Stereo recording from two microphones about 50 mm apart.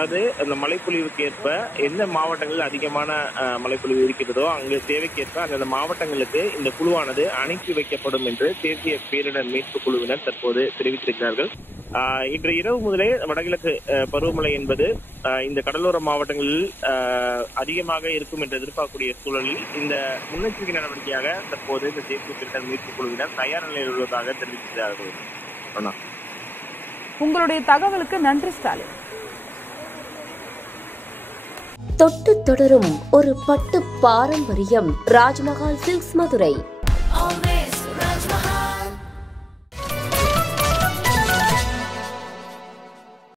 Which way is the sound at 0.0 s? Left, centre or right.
Left.